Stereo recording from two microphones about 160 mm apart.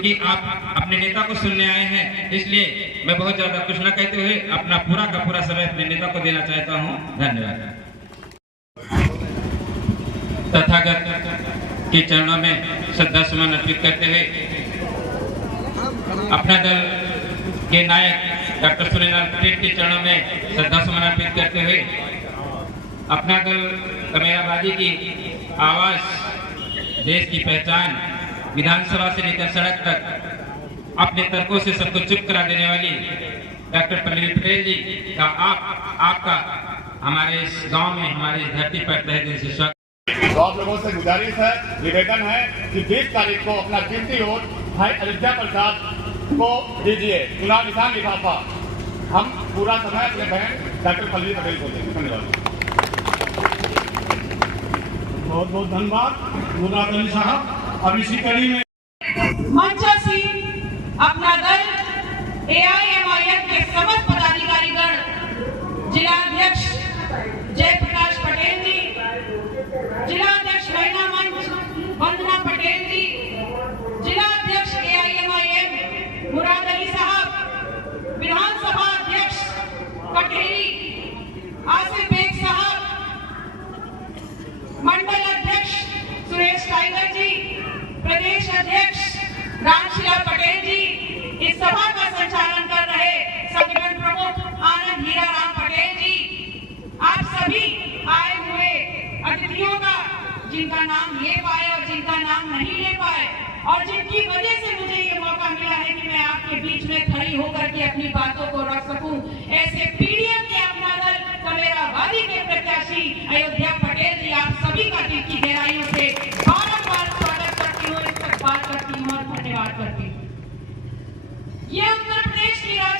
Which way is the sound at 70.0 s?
40° right (ahead or behind).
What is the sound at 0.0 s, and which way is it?
A man's voice, 40° right (ahead or behind).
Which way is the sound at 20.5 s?
35° right (ahead or behind).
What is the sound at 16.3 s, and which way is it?
A man's voice, 35° right (ahead or behind).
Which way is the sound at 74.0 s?
40° right (ahead or behind).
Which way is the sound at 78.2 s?
45° right (ahead or behind).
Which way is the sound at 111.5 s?
35° right (ahead or behind).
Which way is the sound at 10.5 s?
35° right (ahead or behind).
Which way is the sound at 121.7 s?
40° right (ahead or behind).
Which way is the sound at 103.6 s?
40° right (ahead or behind).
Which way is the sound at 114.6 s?
40° right (ahead or behind).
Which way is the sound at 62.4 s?
35° right (ahead or behind).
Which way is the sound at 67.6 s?
35° right (ahead or behind).